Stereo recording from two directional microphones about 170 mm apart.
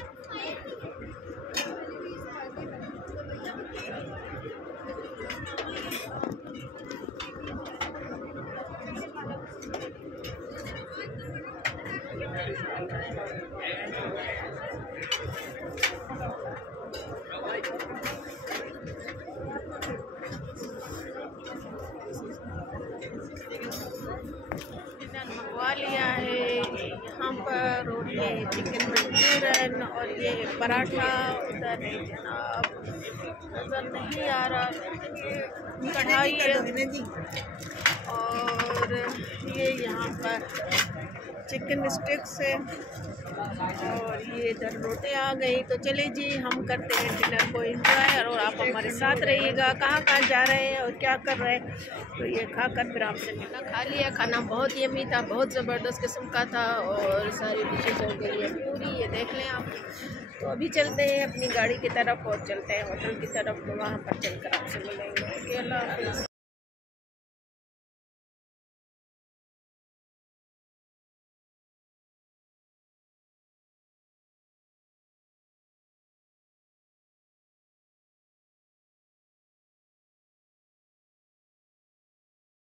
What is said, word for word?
मंगवा लिया है यहाँ पर, और ये चिकन मंचूरियन और ये पराठा उधर जनाब नज़र नहीं आ रहा, कढ़ाई है, और ये यहाँ पर चिकन स्टिक्स है, और ये इधर रोटी आ गई। तो चलिए जी हम करते हैं डिनर को एंजॉय, और आप हमारे साथ रहिएगा। कहाँ कहाँ जा रहे हैं और क्या कर रहे हैं, तो ये खाकर फिर आपसे खाना खा लिया। खाना बहुत यमी था, बहुत ज़बरदस्त किस्म का था, और सारी डिशेज हो गई है पूरी, ये देख लें आप। तो अभी चलते हैं अपनी गाड़ी की तरफ और चलते हैं होटल की तरफ, तो वहाँ पर चलकर आपसे मिलेंगे। अल्लाह हाफ़िज़।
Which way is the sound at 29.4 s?
5° right (ahead or behind).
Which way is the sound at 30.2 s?
Centre (ahead or behind).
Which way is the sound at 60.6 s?
10° right (ahead or behind).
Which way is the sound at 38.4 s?
Centre (ahead or behind).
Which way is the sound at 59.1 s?
5° left (ahead or behind).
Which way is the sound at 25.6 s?
5° left (ahead or behind).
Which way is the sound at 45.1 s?
Centre (ahead or behind).